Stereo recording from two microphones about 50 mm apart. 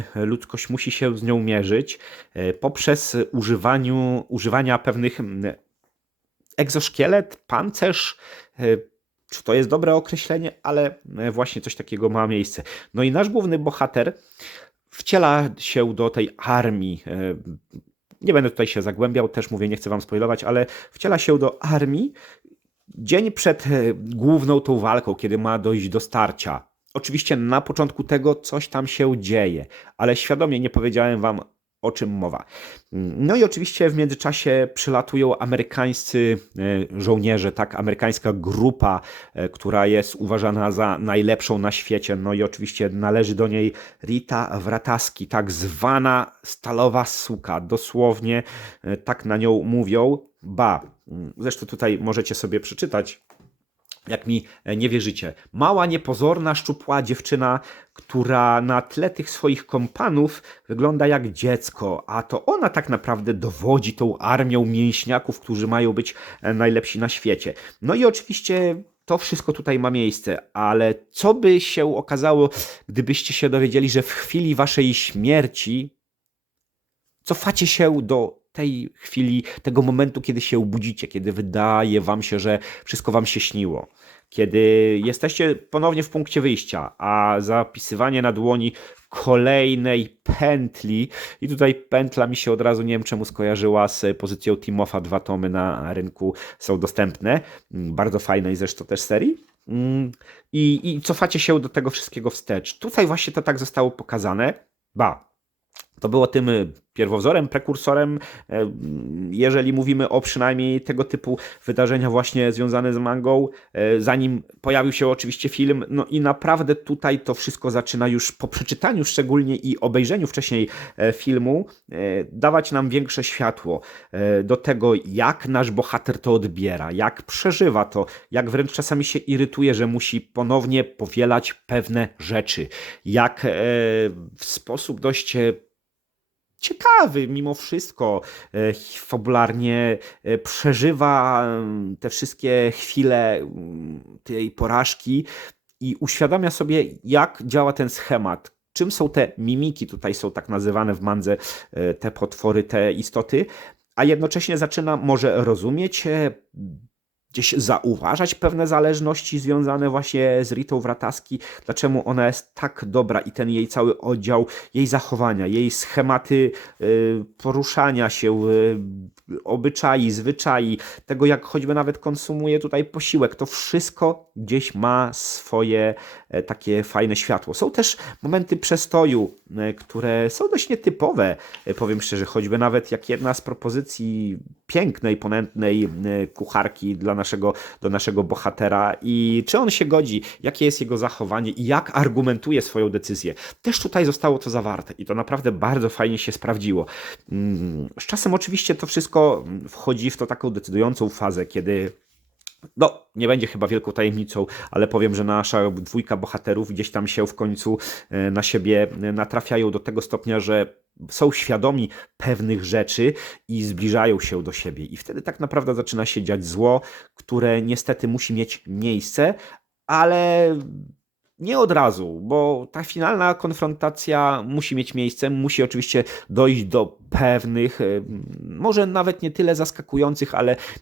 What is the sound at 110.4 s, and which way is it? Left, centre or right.
Speech, right.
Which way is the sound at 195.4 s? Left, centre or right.
Right.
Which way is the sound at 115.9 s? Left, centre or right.
Right.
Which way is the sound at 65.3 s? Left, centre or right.
Right.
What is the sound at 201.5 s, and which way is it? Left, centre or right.
Speech, right.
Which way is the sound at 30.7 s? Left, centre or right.
Right.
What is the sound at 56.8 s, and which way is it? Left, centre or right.
Speech, right.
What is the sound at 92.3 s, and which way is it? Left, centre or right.
Speech, right.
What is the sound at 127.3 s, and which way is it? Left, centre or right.
Speech, right.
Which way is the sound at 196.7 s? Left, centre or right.
Centre.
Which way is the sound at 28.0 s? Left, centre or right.
Right.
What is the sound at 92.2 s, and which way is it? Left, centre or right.
Speech, right.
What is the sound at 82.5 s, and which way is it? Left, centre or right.
Speech, right.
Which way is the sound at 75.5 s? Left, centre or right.
Right.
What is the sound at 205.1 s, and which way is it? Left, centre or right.
Speech, right.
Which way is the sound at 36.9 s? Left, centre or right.
Right.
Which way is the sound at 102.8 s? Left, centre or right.
Right.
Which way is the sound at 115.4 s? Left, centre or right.
Right.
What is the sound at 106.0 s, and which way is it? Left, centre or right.
Speech, right.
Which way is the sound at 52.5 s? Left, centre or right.
Right.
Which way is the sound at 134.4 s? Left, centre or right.
Right.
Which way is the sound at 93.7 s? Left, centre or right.
Centre.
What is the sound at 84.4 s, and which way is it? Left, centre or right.
Speech, right.